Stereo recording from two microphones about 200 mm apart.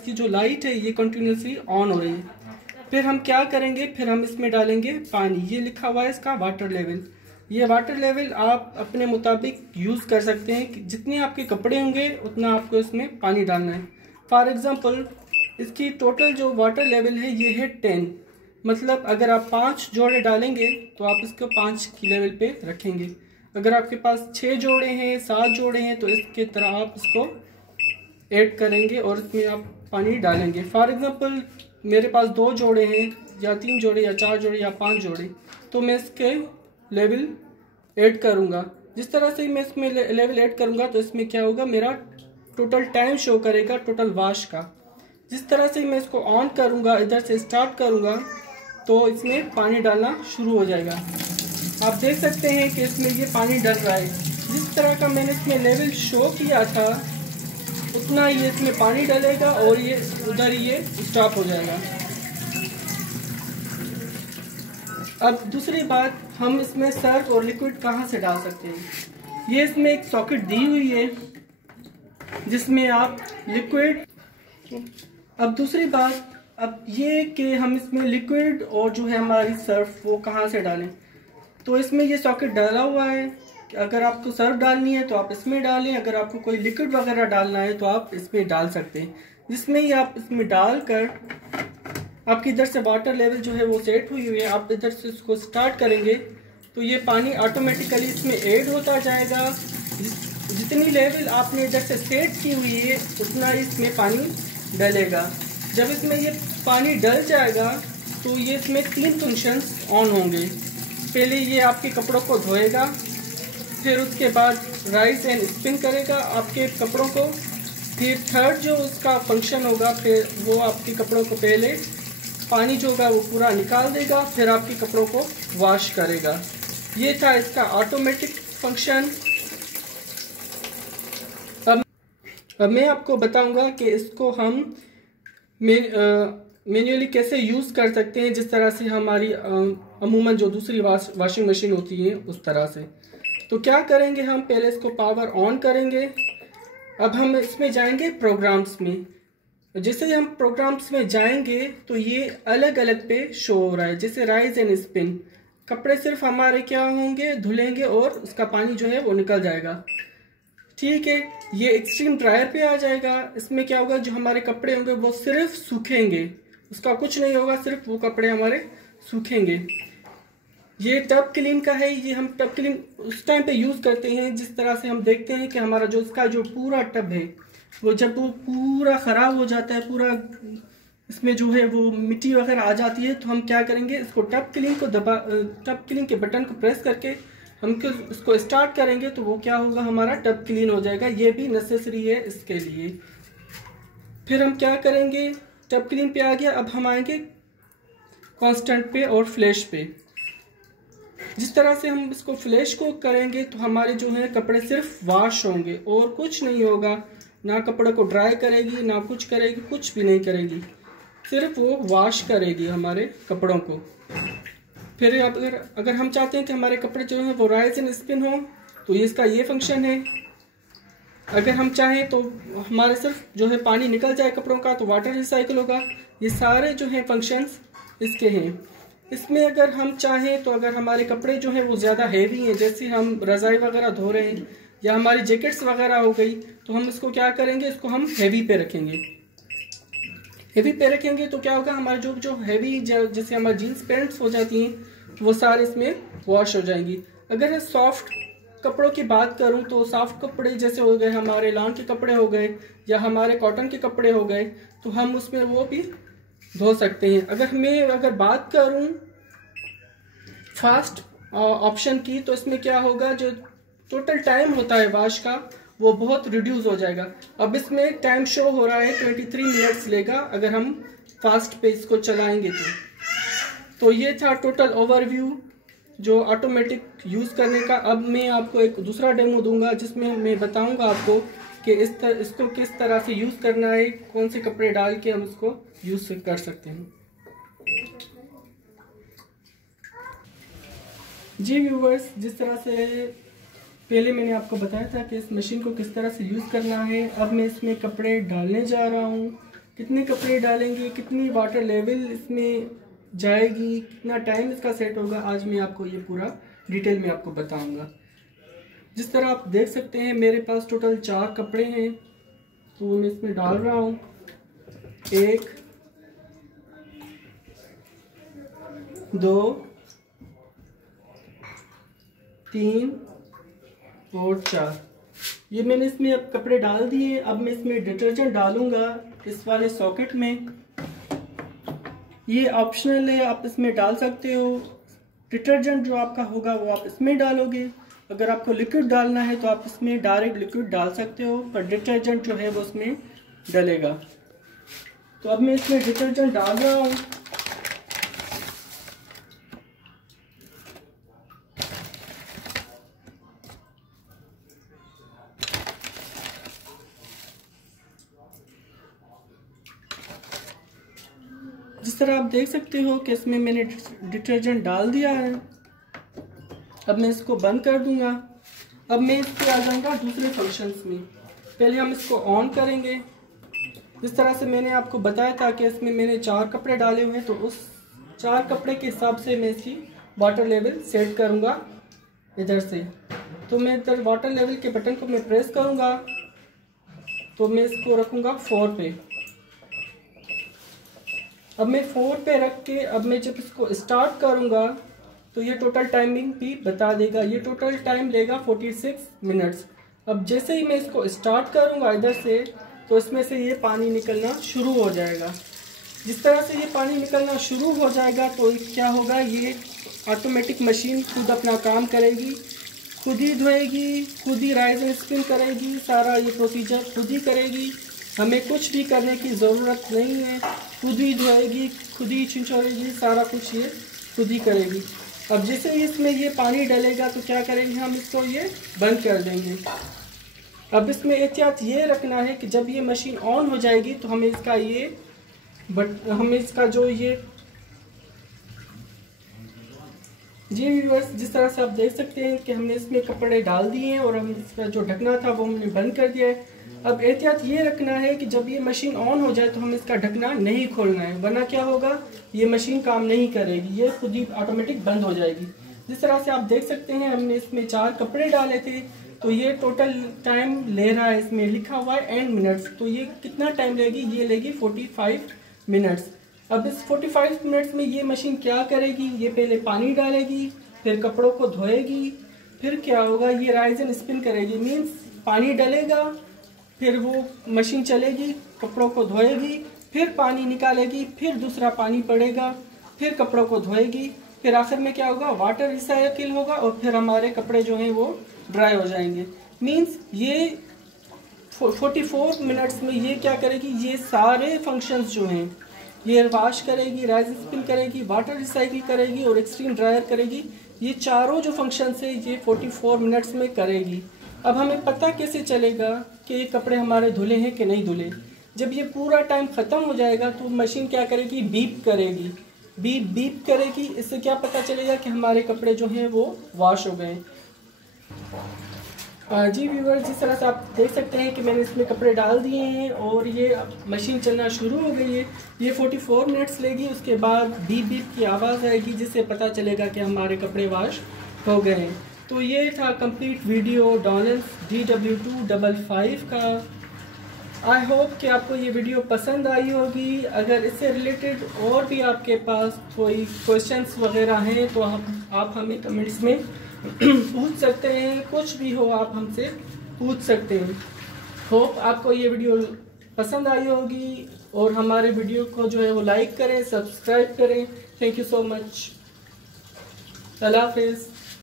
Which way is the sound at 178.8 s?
75° right (ahead or behind).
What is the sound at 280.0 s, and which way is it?
Speech, 65° right (ahead or behind).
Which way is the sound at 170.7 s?
80° right.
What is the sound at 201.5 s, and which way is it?
Speech, 75° right (ahead or behind).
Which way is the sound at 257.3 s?
70° right (ahead or behind).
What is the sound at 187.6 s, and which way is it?
Speech, 75° right (ahead or behind).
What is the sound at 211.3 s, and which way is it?
Speech, 70° right (ahead or behind).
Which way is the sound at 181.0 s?
75° right (ahead or behind).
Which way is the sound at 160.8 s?
80° right.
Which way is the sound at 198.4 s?
65° right (ahead or behind).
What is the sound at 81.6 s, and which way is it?
Speech, 55° right (ahead or behind).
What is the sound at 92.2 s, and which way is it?
Speech, 65° right (ahead or behind).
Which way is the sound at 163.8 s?
75° right (ahead or behind).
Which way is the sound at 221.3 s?
65° right (ahead or behind).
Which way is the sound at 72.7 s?
60° right (ahead or behind).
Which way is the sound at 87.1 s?
65° right (ahead or behind).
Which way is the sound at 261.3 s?
65° right (ahead or behind).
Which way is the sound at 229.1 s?
70° right (ahead or behind).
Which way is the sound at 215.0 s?
70° right (ahead or behind).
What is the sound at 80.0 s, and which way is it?
Speech, 50° right (ahead or behind).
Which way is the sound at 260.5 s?
65° right (ahead or behind).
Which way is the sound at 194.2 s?
70° right (ahead or behind).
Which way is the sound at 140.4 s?
65° right (ahead or behind).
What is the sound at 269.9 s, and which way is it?
Speech, 70° right (ahead or behind).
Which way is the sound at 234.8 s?
65° right (ahead or behind).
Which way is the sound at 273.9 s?
70° right (ahead or behind).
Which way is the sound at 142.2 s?
65° right (ahead or behind).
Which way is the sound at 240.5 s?
80° right.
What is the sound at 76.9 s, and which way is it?
Speech, 60° right (ahead or behind).